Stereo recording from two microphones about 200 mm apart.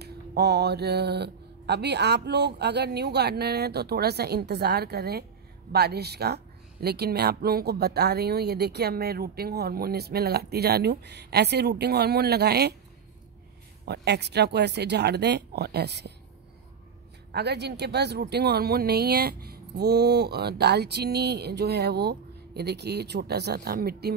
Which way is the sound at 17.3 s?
55° right (ahead or behind).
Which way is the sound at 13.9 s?
55° right (ahead or behind).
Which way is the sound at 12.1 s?
55° right (ahead or behind).